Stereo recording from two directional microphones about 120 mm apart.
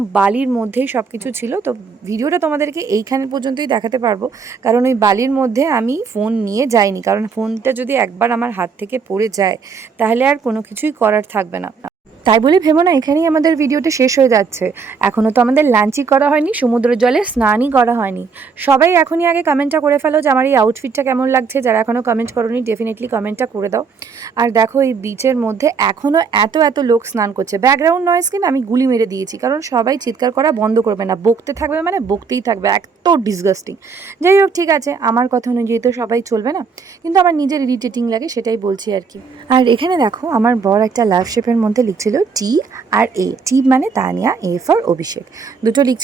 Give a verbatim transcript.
বালির মধ্যেই সব কিছু ছিল। তো ভিডিওটা তোমাদেরকে এইখানে পর্যন্তই দেখাতে পারবো, কারণ ওই বালির মধ্যে আমি ফোন নিয়ে যাইনি, কারণ ফোনটা যদি একবার আমার হাত থেকে পড়ে যায় তাহলে আর কোনো কিছুই করার থাকবে না। তাই বলে ভেবো না এখানেই আমাদের ভিডিওটা শেষ হয়ে যাচ্ছে। এখনও তো আমাদের লাঞ্চই করা হয়নি, সমুদ্র জলে স্নানই করা হয়নি। সবাই এখনই আগে কমেন্টটা করে ফেলো যে আমার এই আউটফিটটা কেমন লাগছে। যারা এখনও কমেন্ট করোনি ডেফিনেটলি কমেন্টটা করে দাও। আর দেখো এই বিচের মধ্যে এখনও এত এত লোক স্নান করছে। ব্যাকগ্রাউন্ড নয়েজ কিন্তু আমি গুলি মেরে দিয়েছি, কারণ সবাই চিৎকার করা বন্ধ করবে না, বকতে থাকবে মানে বকতেই থাকবে, এত ডিসগাস্টিং। যাই হোক ঠিক আছে, আমার কথা অনুযায়ী তো সবাই চলবে না, কিন্তু আমার নিজের ইরিটেটিং লাগে সেটাই বলছি আর কি। আর এখানে দেখো আমার বর একটা লাভ শেপের মধ্যে লিখছিল টি আর এ। টি মানে তানিয়া, এ ফর অভিষেক, দুটো লিখছে।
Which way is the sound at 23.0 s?
15° right (ahead or behind).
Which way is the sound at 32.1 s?
30° right (ahead or behind).